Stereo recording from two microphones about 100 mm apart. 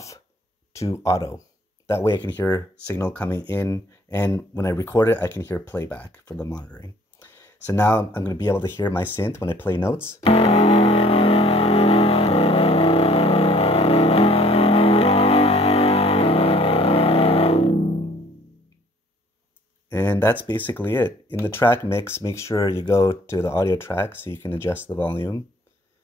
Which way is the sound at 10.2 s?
80° left.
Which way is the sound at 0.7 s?
30° left (ahead or behind).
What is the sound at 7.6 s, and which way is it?
Speech, 30° left (ahead or behind).